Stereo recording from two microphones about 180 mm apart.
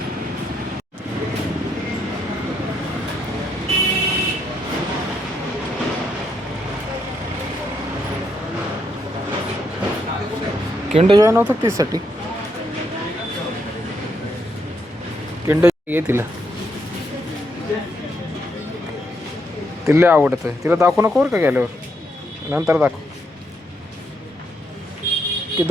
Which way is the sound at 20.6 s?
15° right (ahead or behind).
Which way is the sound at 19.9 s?
10° right (ahead or behind).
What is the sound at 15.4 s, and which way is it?
Speech, 15° right (ahead or behind).